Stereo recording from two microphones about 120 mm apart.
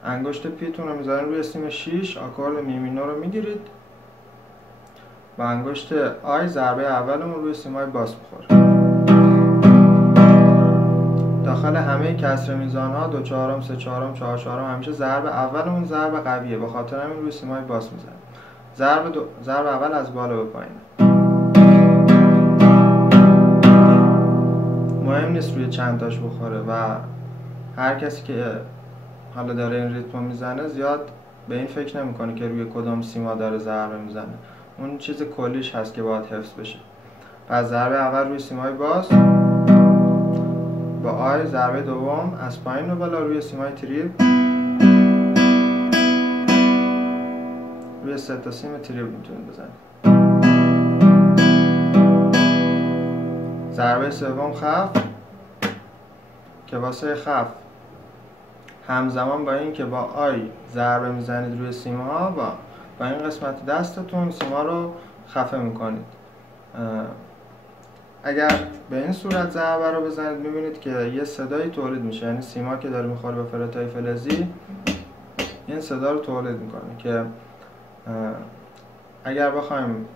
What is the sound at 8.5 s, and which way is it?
Music, 50° right (ahead or behind).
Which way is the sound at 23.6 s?
20° right (ahead or behind).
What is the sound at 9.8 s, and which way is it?
Music, 40° right (ahead or behind).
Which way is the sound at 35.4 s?
5° right (ahead or behind).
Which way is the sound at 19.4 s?
5° right (ahead or behind).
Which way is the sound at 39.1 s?
30° right (ahead or behind).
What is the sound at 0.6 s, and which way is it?
Speech, 10° right (ahead or behind).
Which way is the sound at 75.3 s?
5° right (ahead or behind).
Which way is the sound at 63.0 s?
5° right (ahead or behind).